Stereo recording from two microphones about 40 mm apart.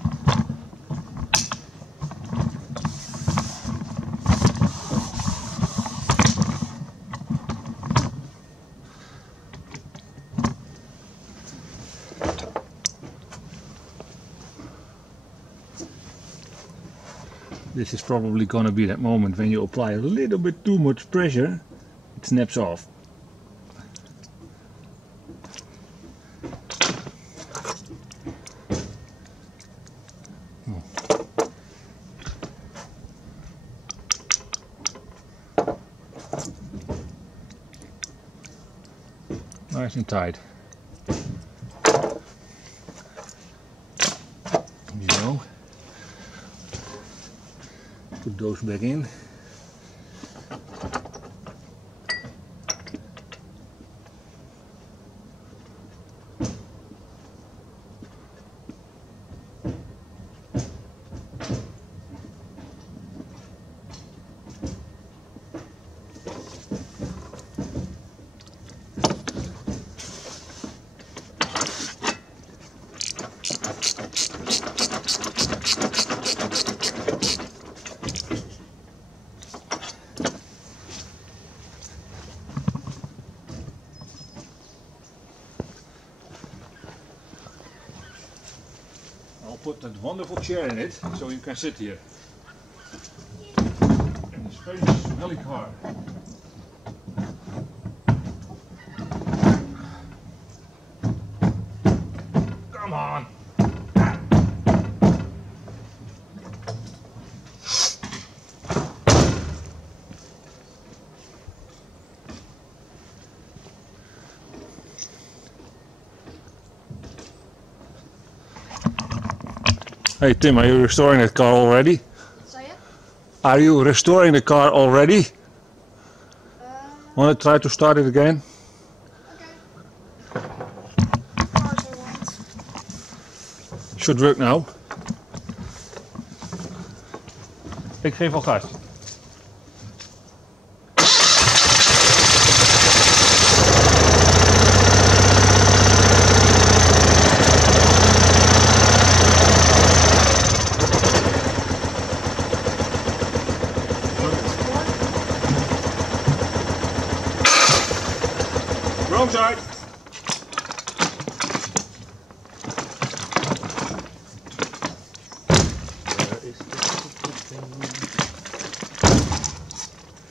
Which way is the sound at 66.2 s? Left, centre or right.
Centre.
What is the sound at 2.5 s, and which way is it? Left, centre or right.
Mechanisms, centre.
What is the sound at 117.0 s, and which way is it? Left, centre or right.
Creak, centre.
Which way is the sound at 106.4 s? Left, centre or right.
Centre.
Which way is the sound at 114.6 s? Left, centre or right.
Right.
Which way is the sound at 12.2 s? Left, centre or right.
Centre.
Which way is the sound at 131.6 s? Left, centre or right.
Centre.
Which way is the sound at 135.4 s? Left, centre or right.
Centre.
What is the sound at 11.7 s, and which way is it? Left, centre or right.
Vehicle, right.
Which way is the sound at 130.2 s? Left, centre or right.
Centre.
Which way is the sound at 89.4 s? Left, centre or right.
Centre.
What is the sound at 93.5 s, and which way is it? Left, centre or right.
Door, centre.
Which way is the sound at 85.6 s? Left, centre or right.
Left.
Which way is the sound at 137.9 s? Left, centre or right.
Left.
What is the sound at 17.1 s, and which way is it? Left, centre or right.
Speech, centre.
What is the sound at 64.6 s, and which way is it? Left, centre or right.
Cupboard open or close, centre.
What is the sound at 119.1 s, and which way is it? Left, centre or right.
Patter, centre.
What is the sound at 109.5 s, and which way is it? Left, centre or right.
Slam, centre.